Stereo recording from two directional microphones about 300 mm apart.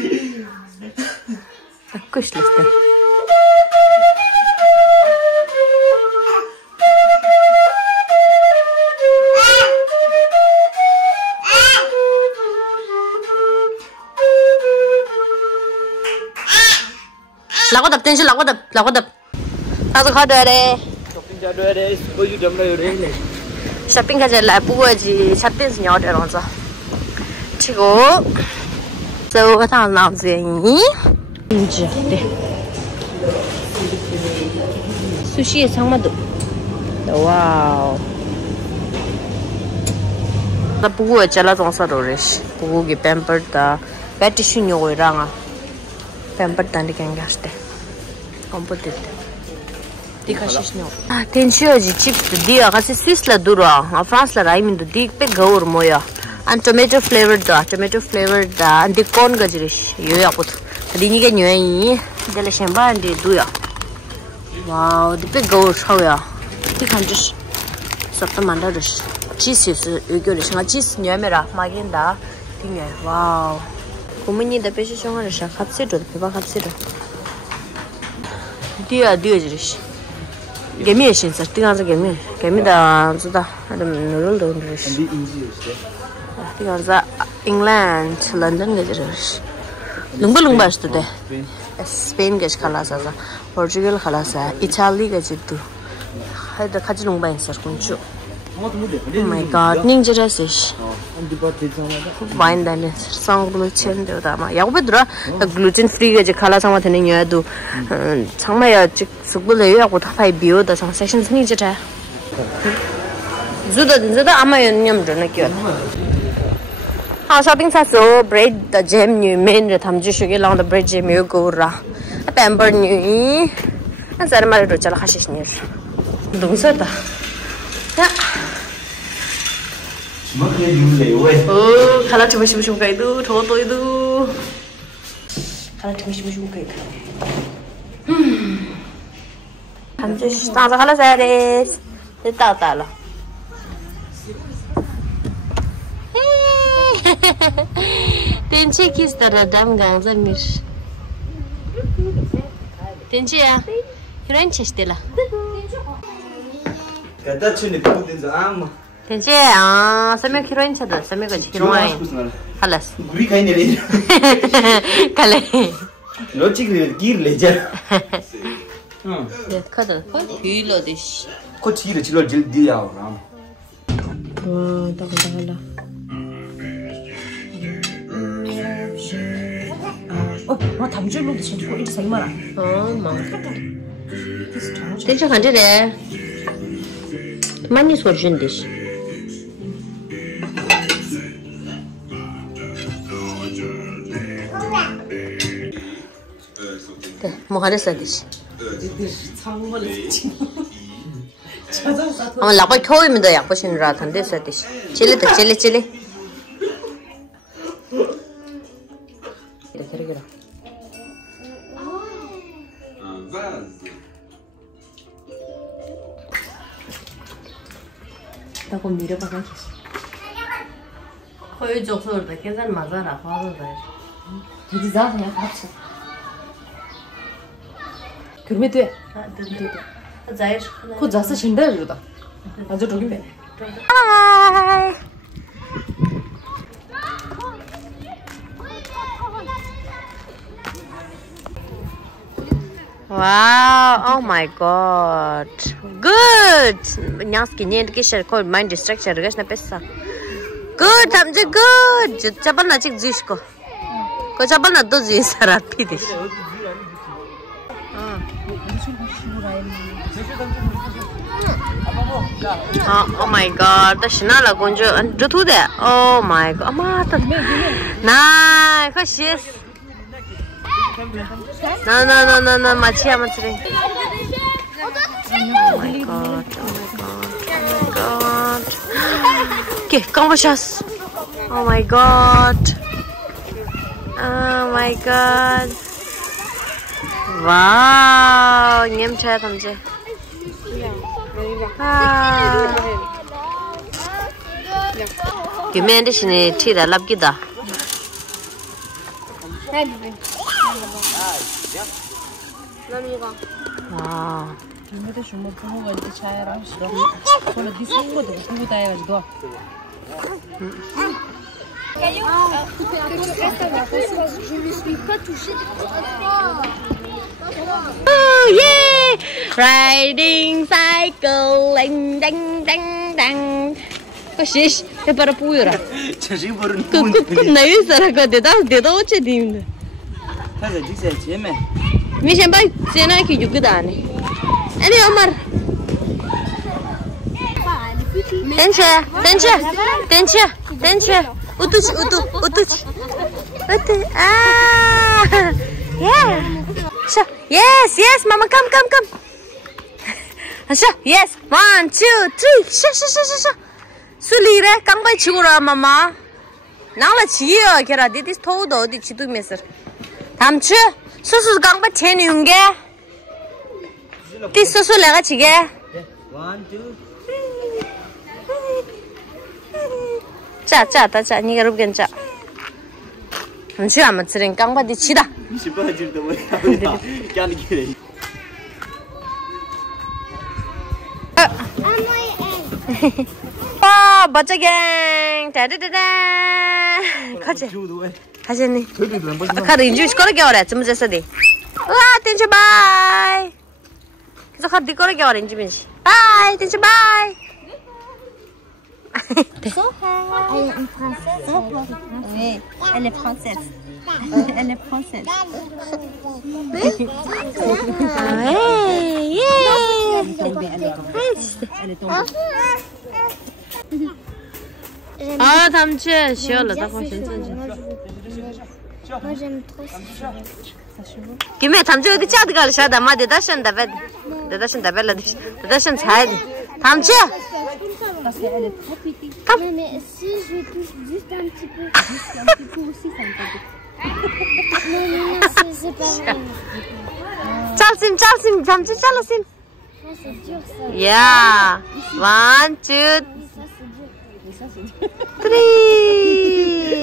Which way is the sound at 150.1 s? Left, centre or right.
Centre.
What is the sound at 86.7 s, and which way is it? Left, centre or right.
Speech, centre.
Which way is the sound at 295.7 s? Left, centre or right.
Centre.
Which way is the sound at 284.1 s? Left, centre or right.
Centre.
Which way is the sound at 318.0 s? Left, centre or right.
Centre.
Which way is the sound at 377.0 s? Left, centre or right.
Left.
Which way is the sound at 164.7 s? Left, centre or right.
Centre.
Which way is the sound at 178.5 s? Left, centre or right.
Centre.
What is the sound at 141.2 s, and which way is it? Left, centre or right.
A woman's voice, centre.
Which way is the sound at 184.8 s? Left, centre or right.
Centre.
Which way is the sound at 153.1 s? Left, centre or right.
Centre.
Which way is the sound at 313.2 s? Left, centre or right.
Left.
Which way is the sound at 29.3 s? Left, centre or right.
Centre.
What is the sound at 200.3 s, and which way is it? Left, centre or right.
A woman's voice, centre.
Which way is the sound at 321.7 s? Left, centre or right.
Centre.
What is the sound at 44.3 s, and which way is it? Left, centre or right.
A woman's voice, left.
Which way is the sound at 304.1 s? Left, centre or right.
Centre.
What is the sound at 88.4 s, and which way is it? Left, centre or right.
A woman's voice, centre.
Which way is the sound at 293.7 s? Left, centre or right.
Centre.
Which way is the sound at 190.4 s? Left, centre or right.
Centre.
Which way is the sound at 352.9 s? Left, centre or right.
Centre.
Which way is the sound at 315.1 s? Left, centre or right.
Left.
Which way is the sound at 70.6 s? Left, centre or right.
Centre.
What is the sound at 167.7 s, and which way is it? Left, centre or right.
A woman's voice, centre.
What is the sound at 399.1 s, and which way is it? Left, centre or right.
Speech, centre.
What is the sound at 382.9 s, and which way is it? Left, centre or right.
A child's voice, centre.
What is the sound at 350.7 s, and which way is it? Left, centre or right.
A woman's voice, centre.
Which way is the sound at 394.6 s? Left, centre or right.
Centre.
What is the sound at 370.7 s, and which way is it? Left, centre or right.
A woman's voice, centre.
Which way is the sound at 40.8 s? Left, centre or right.
Centre.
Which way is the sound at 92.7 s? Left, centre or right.
Centre.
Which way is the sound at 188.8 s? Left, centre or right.
Centre.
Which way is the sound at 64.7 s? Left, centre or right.
Centre.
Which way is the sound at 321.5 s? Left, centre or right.
Centre.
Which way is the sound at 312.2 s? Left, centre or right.
Centre.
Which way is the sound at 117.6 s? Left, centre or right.
Centre.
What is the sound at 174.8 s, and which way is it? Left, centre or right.
Cutlery, centre.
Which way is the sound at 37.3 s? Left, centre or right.
Centre.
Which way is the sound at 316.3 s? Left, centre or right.
Centre.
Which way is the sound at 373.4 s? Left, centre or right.
Centre.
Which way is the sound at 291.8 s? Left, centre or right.
Centre.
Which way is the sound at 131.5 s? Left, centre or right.
Centre.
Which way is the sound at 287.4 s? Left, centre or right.
Centre.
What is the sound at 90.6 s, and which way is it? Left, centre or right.
A woman's voice, centre.